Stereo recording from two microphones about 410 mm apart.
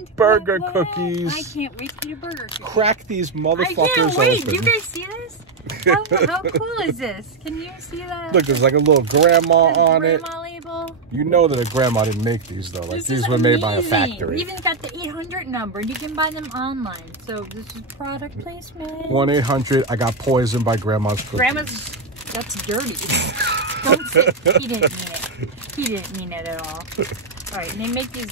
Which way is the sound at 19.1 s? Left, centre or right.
Centre.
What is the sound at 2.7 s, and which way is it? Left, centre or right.
Speech, centre.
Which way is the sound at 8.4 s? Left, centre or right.
Right.